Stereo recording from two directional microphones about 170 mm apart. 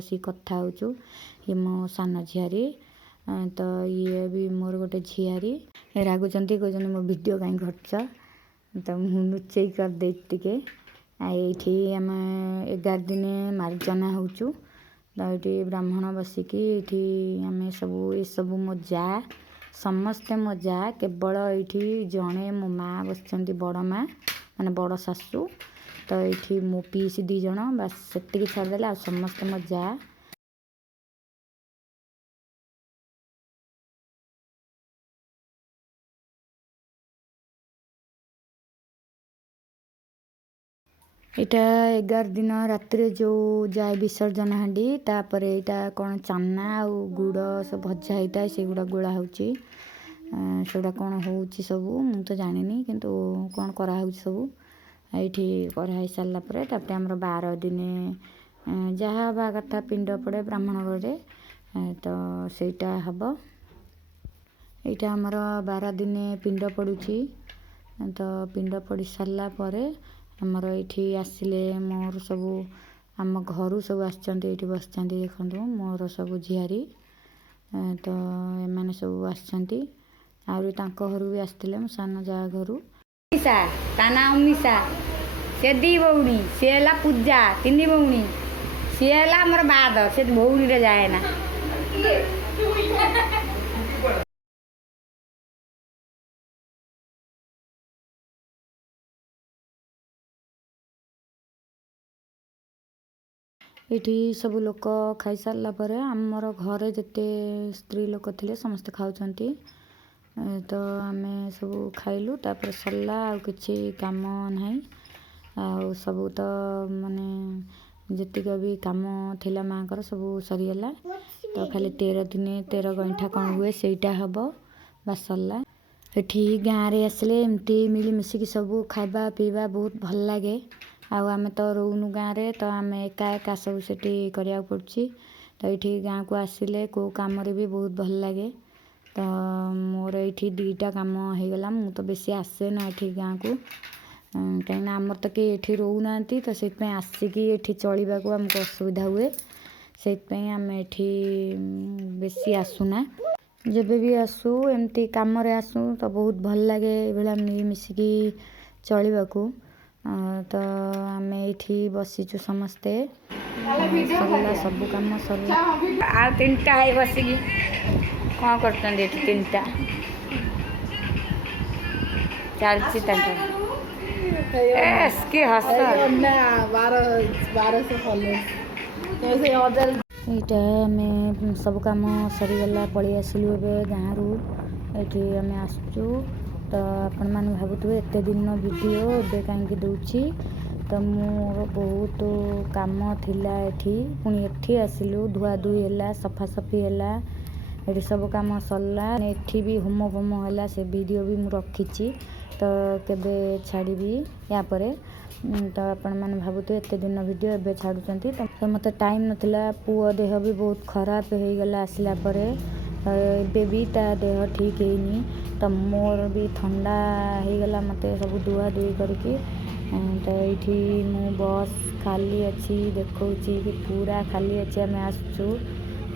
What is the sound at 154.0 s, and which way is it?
Speech, 15° right (ahead or behind).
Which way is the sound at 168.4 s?
5° left (ahead or behind).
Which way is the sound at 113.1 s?
25° right (ahead or behind).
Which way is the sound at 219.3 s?
15° right (ahead or behind).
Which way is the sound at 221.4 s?
15° right (ahead or behind).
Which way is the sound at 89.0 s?
35° right (ahead or behind).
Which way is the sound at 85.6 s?
45° right (ahead or behind).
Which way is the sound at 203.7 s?
20° right (ahead or behind).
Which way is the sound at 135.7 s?
25° right (ahead or behind).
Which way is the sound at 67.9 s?
20° right (ahead or behind).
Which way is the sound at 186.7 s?
15° right (ahead or behind).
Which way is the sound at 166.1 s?
10° right (ahead or behind).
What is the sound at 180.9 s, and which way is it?
Speech, 15° right (ahead or behind).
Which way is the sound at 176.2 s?
40° right (ahead or behind).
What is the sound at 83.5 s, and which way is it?
A woman's voice, 55° right (ahead or behind).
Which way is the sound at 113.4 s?
25° right (ahead or behind).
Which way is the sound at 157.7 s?
20° right (ahead or behind).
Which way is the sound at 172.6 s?
Centre (ahead or behind).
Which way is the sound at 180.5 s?
25° right (ahead or behind).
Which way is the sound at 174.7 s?
Centre (ahead or behind).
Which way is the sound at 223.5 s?
20° right (ahead or behind).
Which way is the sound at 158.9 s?
20° right (ahead or behind).